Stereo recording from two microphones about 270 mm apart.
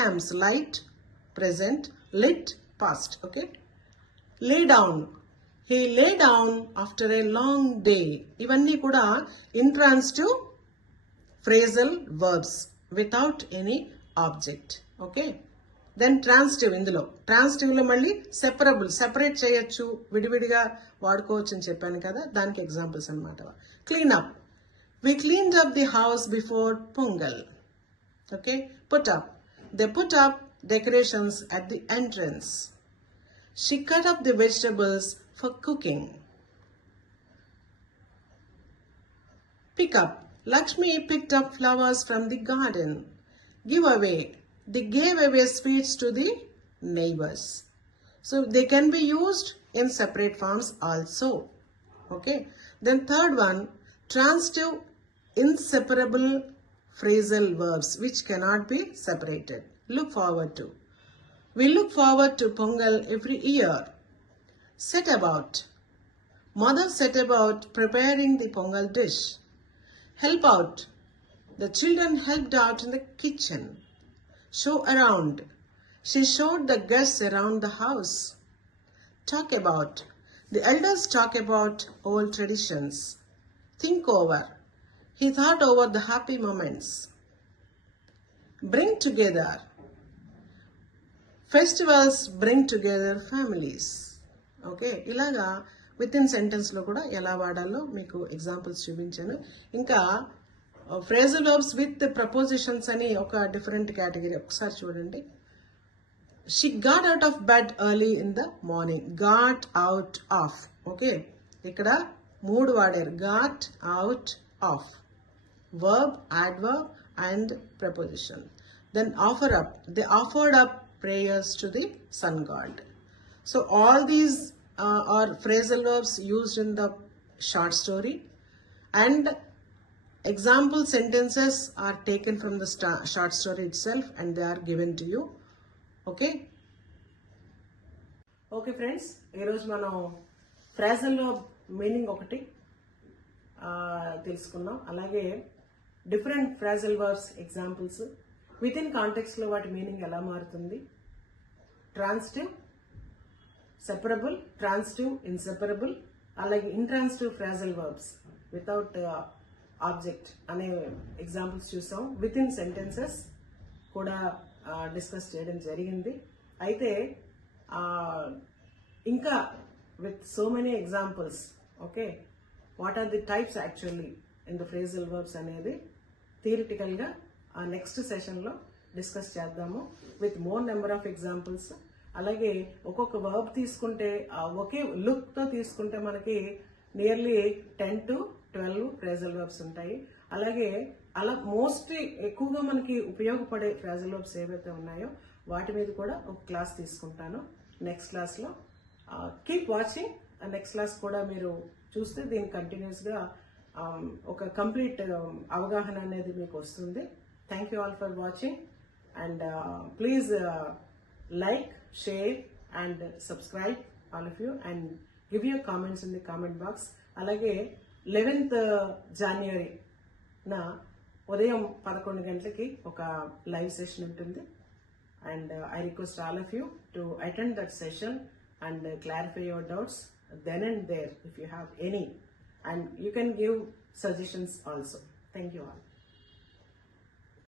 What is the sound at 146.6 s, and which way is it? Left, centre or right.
A woman's voice, centre.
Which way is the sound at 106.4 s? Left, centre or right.
Centre.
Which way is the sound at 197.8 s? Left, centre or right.
Centre.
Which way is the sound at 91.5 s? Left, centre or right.
Centre.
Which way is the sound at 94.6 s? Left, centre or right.
Centre.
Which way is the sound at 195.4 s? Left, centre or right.
Centre.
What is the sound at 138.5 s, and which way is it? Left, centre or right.
Speech, centre.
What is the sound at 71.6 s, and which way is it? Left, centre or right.
Speech, centre.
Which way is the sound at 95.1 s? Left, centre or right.
Centre.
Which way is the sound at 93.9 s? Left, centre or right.
Centre.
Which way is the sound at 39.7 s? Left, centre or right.
Centre.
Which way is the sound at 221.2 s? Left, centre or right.
Centre.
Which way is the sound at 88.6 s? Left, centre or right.
Centre.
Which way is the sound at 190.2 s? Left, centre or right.
Centre.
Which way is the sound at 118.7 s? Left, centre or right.
Centre.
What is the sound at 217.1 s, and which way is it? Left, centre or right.
Speech, centre.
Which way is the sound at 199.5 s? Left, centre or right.
Centre.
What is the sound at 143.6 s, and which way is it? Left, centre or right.
A woman's voice, centre.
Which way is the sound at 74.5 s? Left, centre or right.
Centre.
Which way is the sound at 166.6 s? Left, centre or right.
Centre.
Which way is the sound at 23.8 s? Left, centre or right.
Centre.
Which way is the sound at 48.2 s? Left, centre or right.
Centre.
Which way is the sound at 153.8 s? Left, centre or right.
Centre.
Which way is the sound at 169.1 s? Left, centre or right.
Centre.